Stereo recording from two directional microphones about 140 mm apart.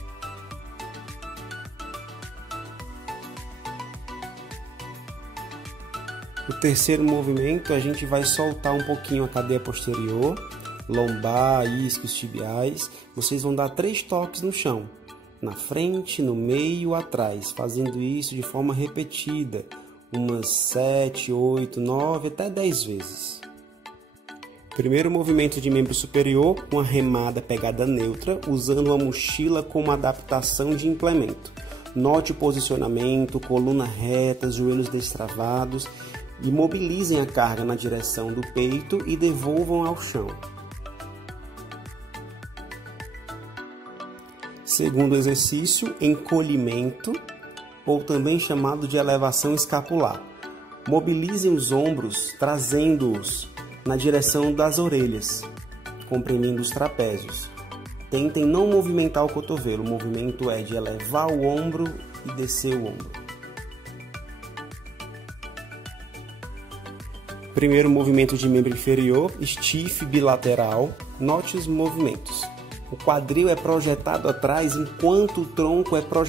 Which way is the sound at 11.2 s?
35° right (ahead or behind).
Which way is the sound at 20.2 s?
35° right (ahead or behind).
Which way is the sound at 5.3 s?
Centre (ahead or behind).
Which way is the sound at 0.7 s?
Centre (ahead or behind).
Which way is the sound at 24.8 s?
50° right (ahead or behind).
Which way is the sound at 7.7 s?
40° right (ahead or behind).